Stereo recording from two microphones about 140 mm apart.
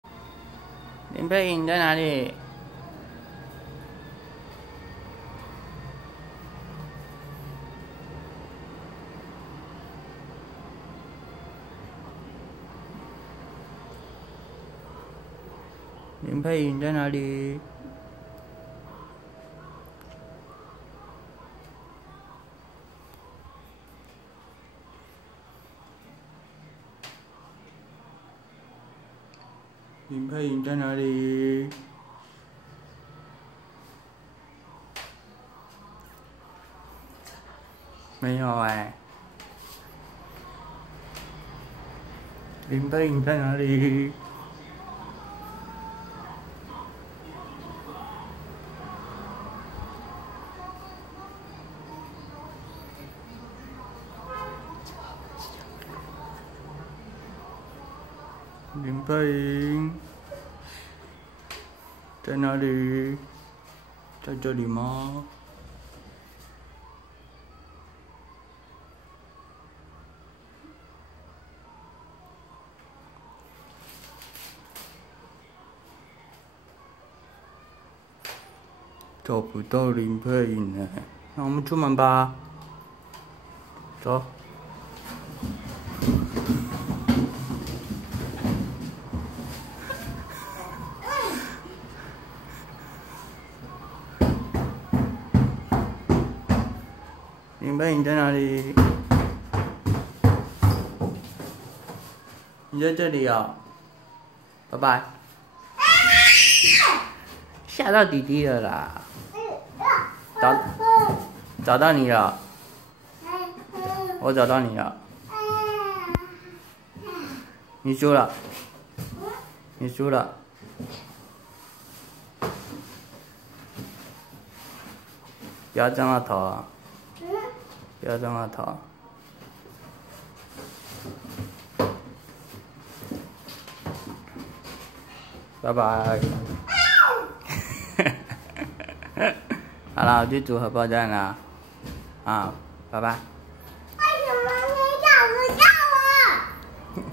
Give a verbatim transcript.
林佩颖在哪里？林佩颖在哪里？林佩颖在哪里？没有哎、欸。林佩颖在哪里？林佩颖在哪里？在这里吗？找不到林佩颖呢，那我们出门吧。走。林佩颖在哪里？你在这里哦，拜拜。吓到弟弟了啦！找找到你了，我找到你了。你输了，你输了。不要这样头啊！不要这样头。拜拜。好了，我去煮荷包蛋了。啊，拜拜。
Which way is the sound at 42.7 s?
20° right (ahead or behind).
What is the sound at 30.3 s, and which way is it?
Speech, 40° right (ahead or behind).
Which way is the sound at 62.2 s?
20° right (ahead or behind).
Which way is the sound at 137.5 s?
15° right (ahead or behind).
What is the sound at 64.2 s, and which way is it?
Speech, 35° right (ahead or behind).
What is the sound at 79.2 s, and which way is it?
Speech, 30° right (ahead or behind).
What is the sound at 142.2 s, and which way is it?
Speech, 10° right (ahead or behind).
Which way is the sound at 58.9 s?
20° right (ahead or behind).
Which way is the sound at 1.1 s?
5° right (ahead or behind).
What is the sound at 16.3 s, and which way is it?
Speech, 5° right (ahead or behind).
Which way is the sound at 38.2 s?
20° right (ahead or behind).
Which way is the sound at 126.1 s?
20° right (ahead or behind).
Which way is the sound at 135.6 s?
10° right (ahead or behind).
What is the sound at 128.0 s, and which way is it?
Speech, 20° right (ahead or behind).